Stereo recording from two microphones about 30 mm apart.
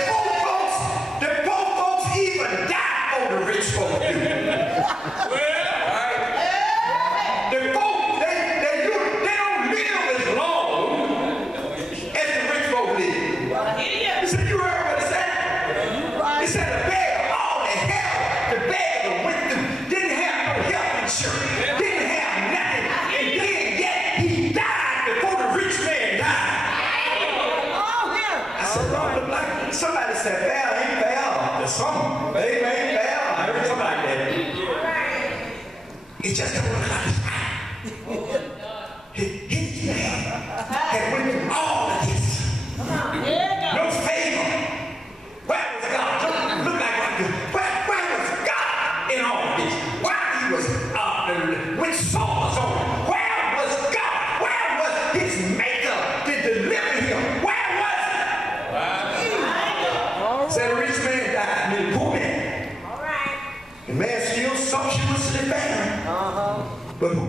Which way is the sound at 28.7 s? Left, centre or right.
Centre.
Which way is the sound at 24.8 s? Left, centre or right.
Centre.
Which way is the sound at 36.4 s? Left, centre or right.
Centre.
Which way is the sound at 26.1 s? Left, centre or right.
Centre.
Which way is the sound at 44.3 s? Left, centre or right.
Centre.